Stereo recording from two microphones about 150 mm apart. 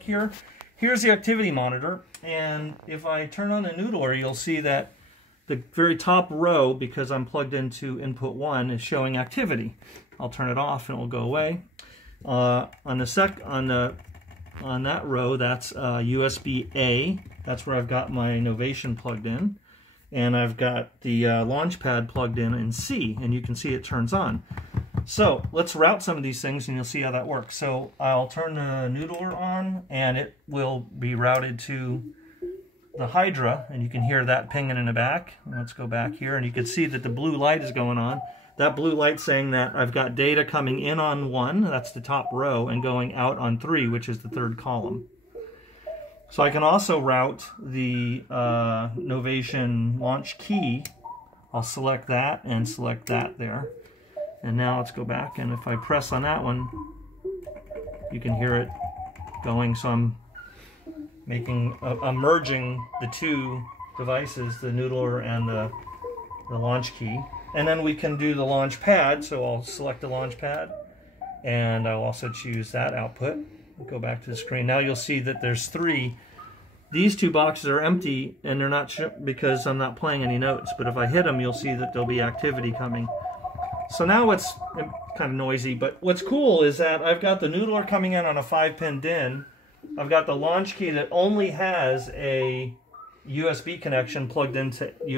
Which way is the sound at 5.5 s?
40° left (ahead or behind).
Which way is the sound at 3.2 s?
70° left (ahead or behind).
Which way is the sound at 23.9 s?
45° left (ahead or behind).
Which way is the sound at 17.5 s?
45° left (ahead or behind).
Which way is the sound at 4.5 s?
55° left (ahead or behind).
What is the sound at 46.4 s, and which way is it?
Speech, 50° left (ahead or behind).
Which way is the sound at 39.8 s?
45° left (ahead or behind).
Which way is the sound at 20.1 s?
35° left (ahead or behind).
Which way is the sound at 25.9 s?
45° left (ahead or behind).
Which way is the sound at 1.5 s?
60° left (ahead or behind).